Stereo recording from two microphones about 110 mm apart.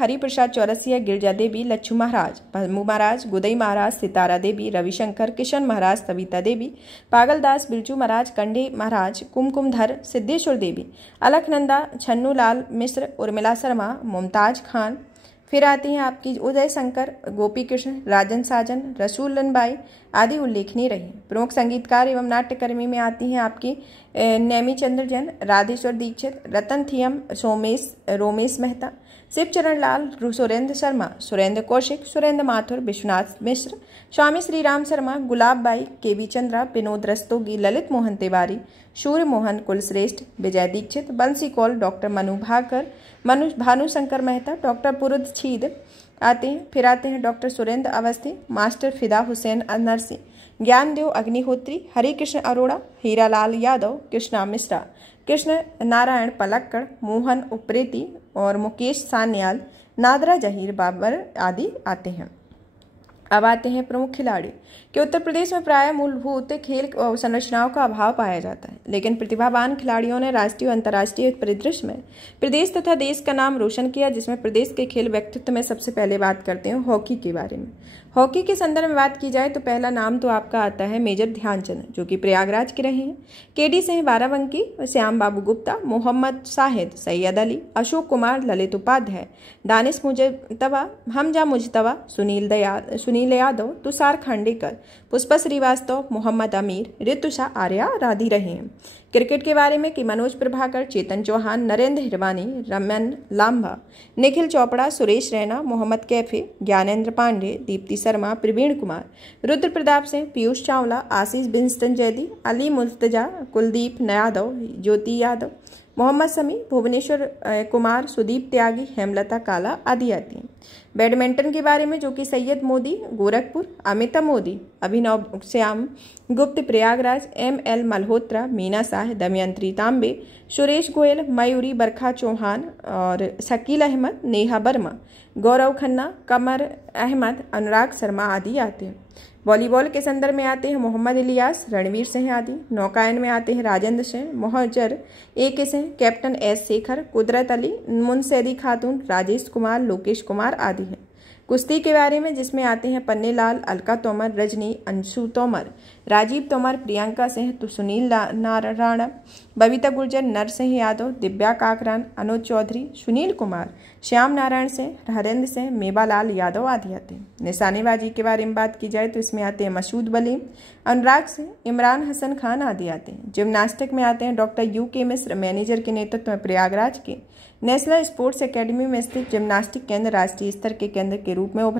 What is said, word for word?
हरिप्रसाद चौरसिया, गिरजा देवी, लच्छू महाराज, भम्मू महाराज, गुदई महाराज, सितारा देवी, रविशंकर, किशन महाराज, सविता देवी, पागलदास, बिरजू महाराज, कंडे महाराज, कुमकुमधर, सिद्धेश्वर देवी, अलखनंदा, छन्नूलाल मिश्र, उर्मिला शर्मा, मुमताज खान। फिर आती हैं आपकी उदय शंकर, गोपी कृष्ण, राजन साजन, रसूलन बाई आदि उल्लेखनीय रही। प्रमुख संगीतकार एवं नाट्यकर्मी में आती हैं आपकी नेमी चंद्र जैन, राधेश्वर दीक्षित, रतन Thiem, Somesh Romesh Mehta, Shivcharan Lal, Surendra Sharma, Surendra Kaushik, Surendra Mathur, Vishwanath Mishra, Swami Shriram Sharma, gulab by, के बी चंद्रा, विनोद रस्तोगी, ललित मोहन तिवारी, सूर्य मोहन कुलश्रेष्ठ, विजय दीक्षित, बंसी कौल, डॉक्टर मनु भाकर, मनु भानुशंकर मेहता, डॉक्टर पुरुद छीद आते हैं। फिर आते हैं डॉक्टर सुरेंद्र अवस्थी, मास्टर फिदा हुसैन नरसिंह, ज्ञानदेव अग्निहोत्री, हरिकृष्ण अरोड़ा, हीरालाल यादव, कृष्णा मिश्रा, कृष्ण नारायण पलक्कड़, मोहन उप्रेती और मुकेश सान्याल, नादरा जहीर बाबर आदि आते हैं। अब आते हैं प्रमुख खिलाड़ी कि उत्तर प्रदेश में प्रायः मूलभूत खेल संरचनाओं का अभाव पाया जाता है, लेकिन प्रतिभावान खिलाड़ियों ने राष्ट्रीय और अंतर्राष्ट्रीय परिदृश्य में प्रदेश तथा देश का नाम रोशन किया, जिसमें प्रदेश के खेल व्यक्तित्व में सबसे पहले बात करते हैं हॉकी के बारे में। हॉकी के संदर्भ में बात की जाए तो पहला नाम तो आपका आता है मेजर ध्यानचंद, जो कि प्रयागराज के रहे हैं। के डी सिंह बाराबंकी, श्याम बाबू गुप्ता, मोहम्मद शाहिद, सैयद अली, अशोक कुमार, ललित उपाध्याय, दानिश मुजतबा, हमजा मुजतबा, सुनील दयाल सुनील यादव, तुषार खांडेकर, पुष्पा श्रीवास्तव, मोहम्मद अमीर, ऋतुषा आर्या आदि रहे हैं। क्रिकेट के बारे में कि मनोज प्रभाकर, चेतन चौहान, नरेंद्र हिरवानी, रमन लांबा, निखिल चोपड़ा, सुरेश रैना, मोहम्मद कैफे, ज्ञानेंद्र पांडे, दीप्ति शर्मा, प्रवीण कुमार, रुद्र प्रताप सिंह, पीयूष चावला, आशीष बिंस्टन जैदी, अली मुर्तजा, कुलदीप यादव, ज्योति यादव, मोहम्मद समी, भुवनेश्वर कुमार, सुदीप त्यागी, हेमलता काला आदि आती हैं। बैडमिंटन के बारे में जो कि सैयद मोदी गोरखपुर, अमिता मोदी, अभिनव श्याम गुप्त प्रयागराज, एम एल मल्होत्रा, मीना शाह, दमयंती तांबे, सुरेश गोयल, मयूरी बरखा चौहान और शकील अहमद, नेहा वर्मा, गौरव खन्ना, कमर अहमद, अनुराग शर्मा आदि आते हैं। वॉलीबॉल के संदर्भ में आते हैं मोहम्मद इलियास, रणवीर सिंह आदि। नौकायन में आते हैं राजेंद्र सिंह, मोहजर ए के सिंह, कैप्टन एस शेखर, कुदरत अली, मुनसैदी खातून, राजेश कुमार, लोकेश कुमार आदि हैं। कुश्ती के बारे में जिसमें आते हैं पन्नेलाल, अलका तोमर, रजनी, अंशु तोमर, राजीव तोमर, प्रियंका सिंह, तो सुनील नारायण, बबीता गुर्जर, नरसिंह यादव, दिव्या काकरान, अनुज चौधरी, सुनील कुमार, श्याम नारायण सिंह, हरेंद्र सिंह, मेवालाल यादव आदि आते हैं। निशानेबाजी के बारे में बात की जाए तो इसमें आते हैं मसूद बलीम, अनुराग सिंह, इमरान हसन खान आदि आते हैं। जिम्नास्टिक में आते हैं डॉक्टर यू के मिश्र, मैनेजर के नेतृत्व में प्रयागराज के नेशनल स्पोर्ट्स एकेडमी में स्थित जिम्नास्टिक केंद्र राष्ट्रीय स्तर के केंद्र के रूप में उभरा।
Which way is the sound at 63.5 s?
50° left (ahead or behind).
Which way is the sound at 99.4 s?
15° left (ahead or behind).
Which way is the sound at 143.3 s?
50° left (ahead or behind).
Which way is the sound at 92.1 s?
15° left (ahead or behind).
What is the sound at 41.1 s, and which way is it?
A woman's voice, 10° left (ahead or behind).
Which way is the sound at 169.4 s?
20° left (ahead or behind).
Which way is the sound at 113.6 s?
10° left (ahead or behind).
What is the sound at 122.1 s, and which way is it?
A woman's voice, 50° left (ahead or behind).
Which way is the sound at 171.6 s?
10° left (ahead or behind).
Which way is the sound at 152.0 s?
50° left (ahead or behind).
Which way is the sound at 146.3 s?
10° left (ahead or behind).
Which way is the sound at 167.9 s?
50° left (ahead or behind).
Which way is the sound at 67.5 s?
15° left (ahead or behind).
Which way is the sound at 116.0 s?
25° left (ahead or behind).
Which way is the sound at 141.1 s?
45° left (ahead or behind).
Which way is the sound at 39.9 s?
50° left (ahead or behind).